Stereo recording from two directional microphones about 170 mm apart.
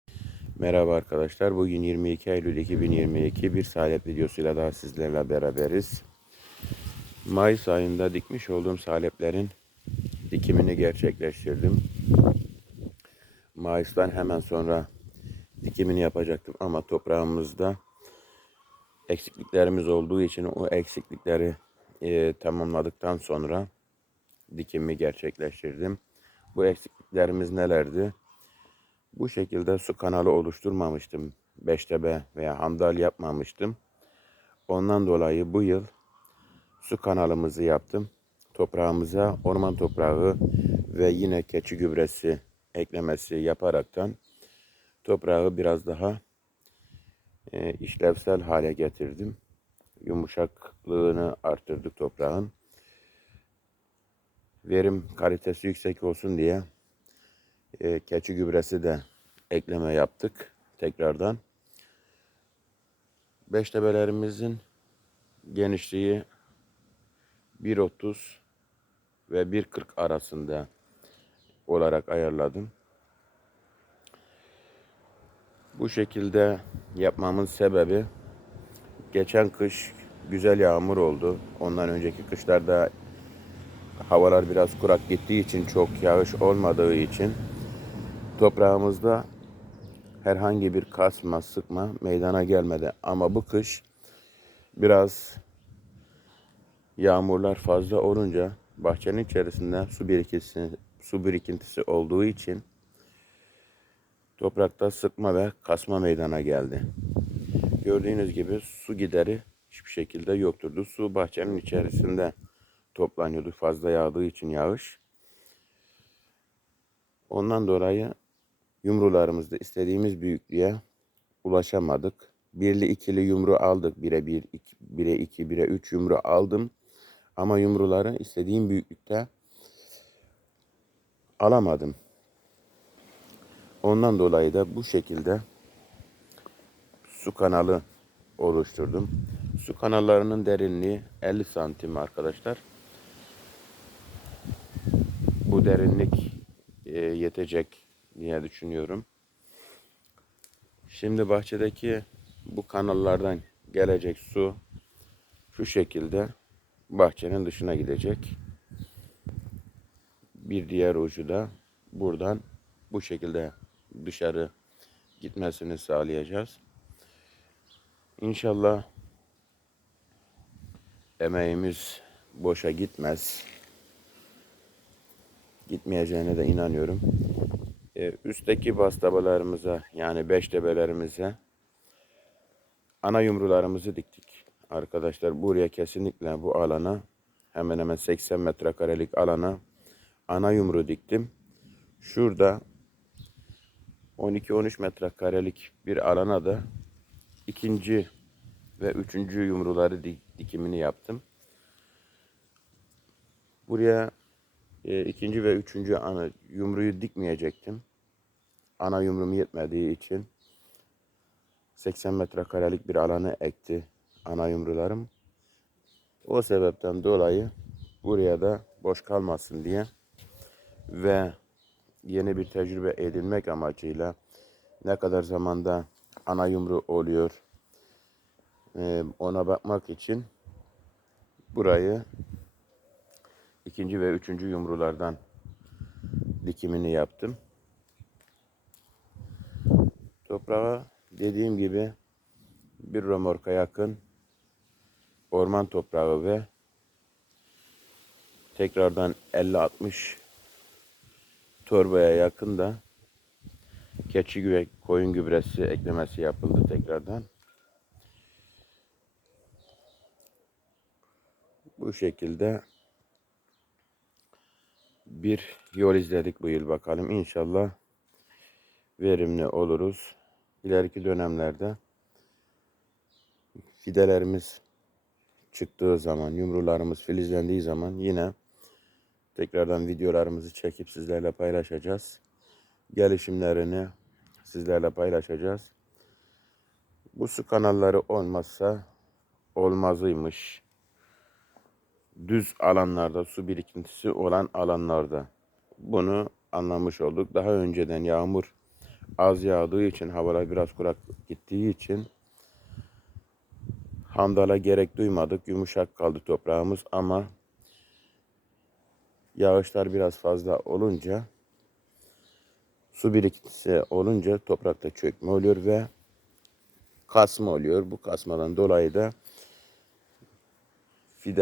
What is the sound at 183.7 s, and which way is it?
Speech, 10° right (ahead or behind).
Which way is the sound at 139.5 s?
10° right (ahead or behind).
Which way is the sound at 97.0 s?
10° right (ahead or behind).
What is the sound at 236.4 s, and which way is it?
Speech, 20° right (ahead or behind).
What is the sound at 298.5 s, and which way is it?
Speech, 10° right (ahead or behind).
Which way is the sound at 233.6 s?
15° right (ahead or behind).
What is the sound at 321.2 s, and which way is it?
Speech, 15° right (ahead or behind).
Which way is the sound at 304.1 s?
15° right (ahead or behind).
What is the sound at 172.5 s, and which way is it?
Speech, 15° right (ahead or behind).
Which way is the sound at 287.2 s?
20° right (ahead or behind).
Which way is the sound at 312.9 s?
20° right (ahead or behind).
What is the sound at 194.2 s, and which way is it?
Speech, 10° right (ahead or behind).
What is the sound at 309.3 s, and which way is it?
Speech, 15° right (ahead or behind).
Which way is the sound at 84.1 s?
15° right (ahead or behind).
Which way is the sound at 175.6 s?
15° right (ahead or behind).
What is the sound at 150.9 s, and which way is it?
Speech, 5° right (ahead or behind).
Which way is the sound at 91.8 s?
20° right (ahead or behind).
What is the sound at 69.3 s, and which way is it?
Speech, 5° right (ahead or behind).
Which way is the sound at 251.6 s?
10° right (ahead or behind).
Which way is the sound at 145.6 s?
Centre (ahead or behind).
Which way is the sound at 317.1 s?
20° right (ahead or behind).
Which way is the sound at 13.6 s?
15° right (ahead or behind).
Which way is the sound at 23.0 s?
15° right (ahead or behind).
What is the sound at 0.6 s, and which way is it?
Speech, 10° right (ahead or behind).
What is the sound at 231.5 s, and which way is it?
Speech, 20° right (ahead or behind).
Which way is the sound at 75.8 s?
5° right (ahead or behind).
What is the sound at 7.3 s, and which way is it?
Speech, 5° right (ahead or behind).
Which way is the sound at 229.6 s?
25° right (ahead or behind).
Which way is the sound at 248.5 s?
10° right (ahead or behind).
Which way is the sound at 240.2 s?
20° right (ahead or behind).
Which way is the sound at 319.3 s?
20° right (ahead or behind).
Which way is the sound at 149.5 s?
15° right (ahead or behind).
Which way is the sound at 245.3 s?
15° right (ahead or behind).